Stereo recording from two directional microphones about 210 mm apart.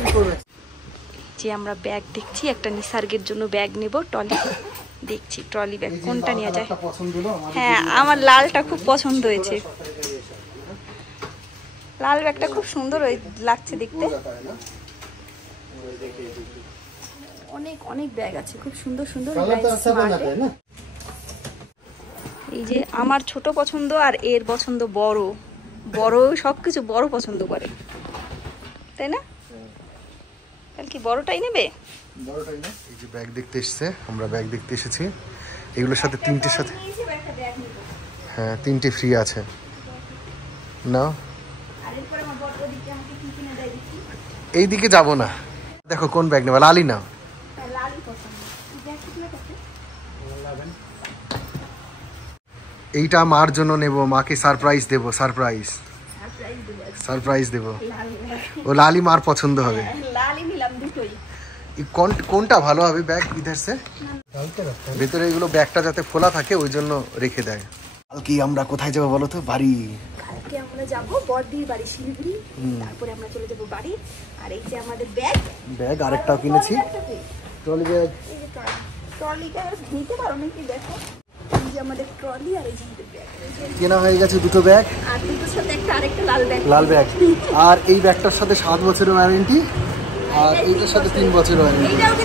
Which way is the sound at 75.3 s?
10° left (ahead or behind).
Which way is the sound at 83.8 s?
15° right (ahead or behind).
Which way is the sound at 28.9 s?
5° left (ahead or behind).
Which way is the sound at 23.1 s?
5° left (ahead or behind).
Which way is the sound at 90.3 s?
25° right (ahead or behind).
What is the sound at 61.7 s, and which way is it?
Speech, 5° left (ahead or behind).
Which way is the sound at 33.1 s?
5° left (ahead or behind).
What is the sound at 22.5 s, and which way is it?
A woman's voice, 5° left (ahead or behind).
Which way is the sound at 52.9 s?
5° left (ahead or behind).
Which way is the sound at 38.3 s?
15° left (ahead or behind).